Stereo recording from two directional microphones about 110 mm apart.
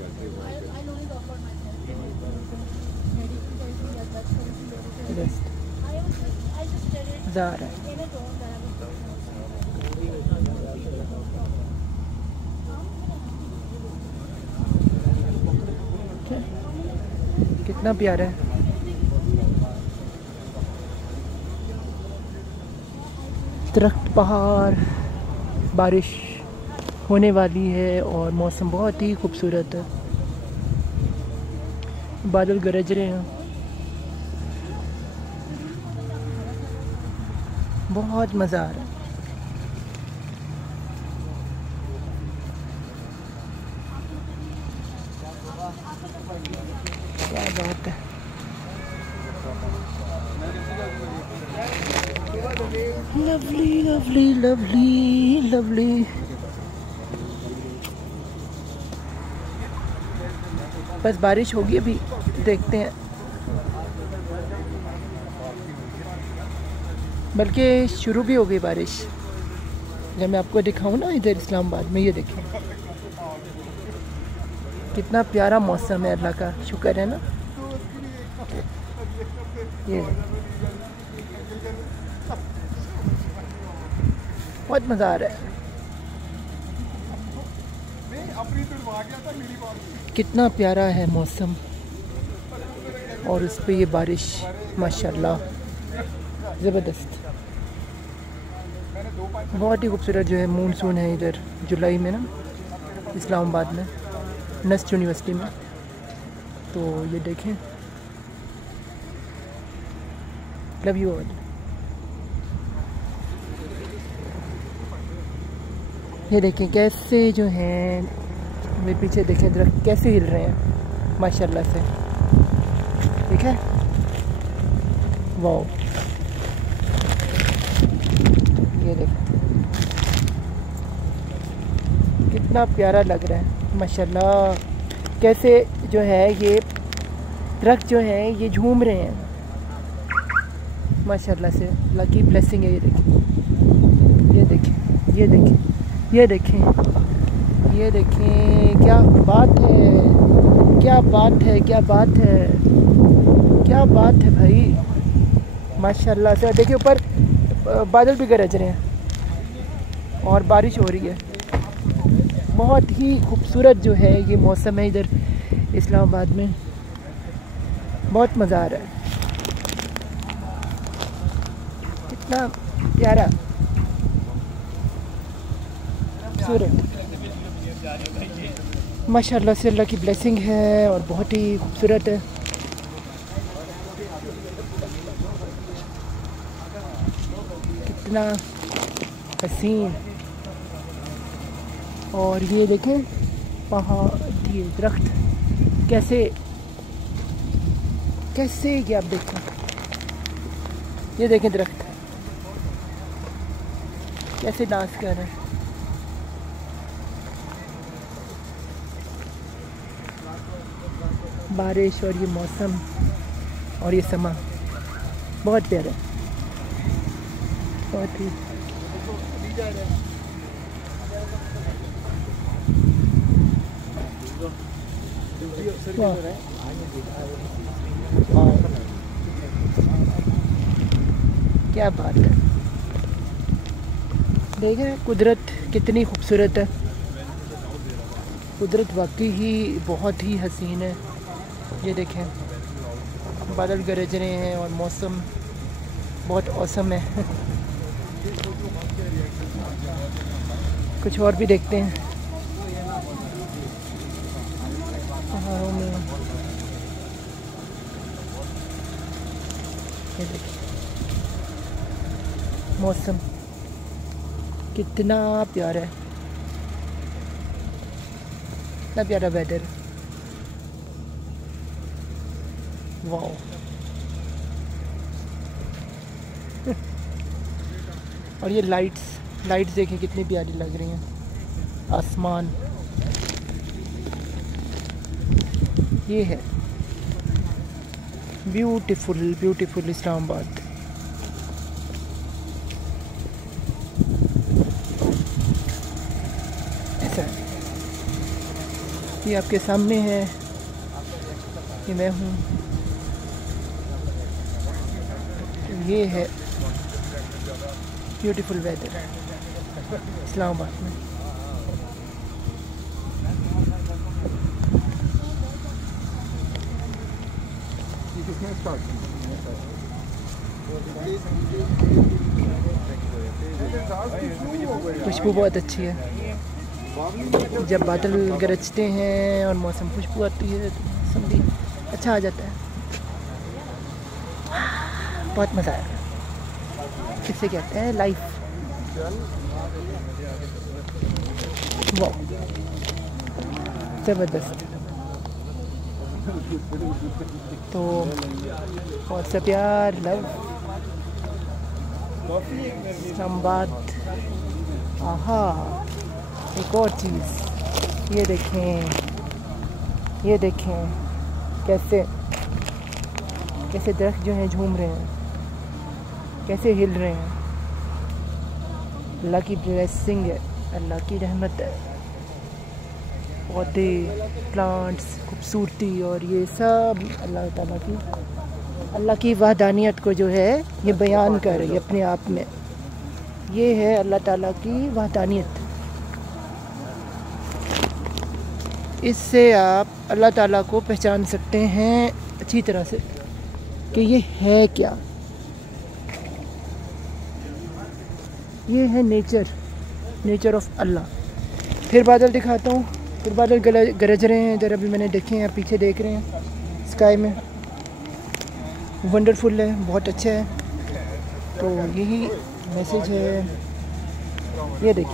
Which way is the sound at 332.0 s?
5° left (ahead or behind).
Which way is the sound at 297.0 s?
5° left (ahead or behind).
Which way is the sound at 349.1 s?
Centre (ahead or behind).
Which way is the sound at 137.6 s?
10° right (ahead or behind).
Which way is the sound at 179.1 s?
5° left (ahead or behind).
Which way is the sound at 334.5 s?
5° left (ahead or behind).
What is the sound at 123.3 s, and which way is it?
Speech, 10° right (ahead or behind).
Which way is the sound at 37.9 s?
5° left (ahead or behind).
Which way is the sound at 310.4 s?
Centre (ahead or behind).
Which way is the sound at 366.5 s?
15° right (ahead or behind).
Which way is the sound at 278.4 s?
10° left (ahead or behind).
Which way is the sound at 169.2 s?
90° right.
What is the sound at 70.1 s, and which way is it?
Speech, 45° left (ahead or behind).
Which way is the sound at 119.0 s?
30° right (ahead or behind).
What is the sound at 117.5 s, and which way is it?
Speech, 20° left (ahead or behind).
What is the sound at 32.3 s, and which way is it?
Speech, 10° left (ahead or behind).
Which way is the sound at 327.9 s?
5° right (ahead or behind).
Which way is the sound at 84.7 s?
5° left (ahead or behind).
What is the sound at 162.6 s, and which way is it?
Speech, 20° left (ahead or behind).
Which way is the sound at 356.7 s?
15° right (ahead or behind).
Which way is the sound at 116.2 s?
40° left (ahead or behind).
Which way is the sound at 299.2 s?
5° left (ahead or behind).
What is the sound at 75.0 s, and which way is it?
Speech, 10° left (ahead or behind).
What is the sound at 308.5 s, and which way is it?
Speech, 5° right (ahead or behind).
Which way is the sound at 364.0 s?
20° right (ahead or behind).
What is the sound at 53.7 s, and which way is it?
Mantra, 90° left.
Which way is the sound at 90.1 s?
45° left (ahead or behind).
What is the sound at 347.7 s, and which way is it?
Speech, 5° left (ahead or behind).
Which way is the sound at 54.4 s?
35° left (ahead or behind).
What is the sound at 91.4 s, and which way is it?
Speech, 50° left (ahead or behind).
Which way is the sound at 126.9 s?
85° right.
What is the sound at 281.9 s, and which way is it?
Speech, centre (ahead or behind).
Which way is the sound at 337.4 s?
5° left (ahead or behind).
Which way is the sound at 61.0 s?
Centre (ahead or behind).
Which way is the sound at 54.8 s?
60° left (ahead or behind).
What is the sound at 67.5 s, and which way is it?
Speech, centre (ahead or behind).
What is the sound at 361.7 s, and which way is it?
Speech, 15° right (ahead or behind).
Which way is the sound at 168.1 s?
10° left (ahead or behind).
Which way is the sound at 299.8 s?
10° left (ahead or behind).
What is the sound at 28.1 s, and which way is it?
Speech, 25° left (ahead or behind).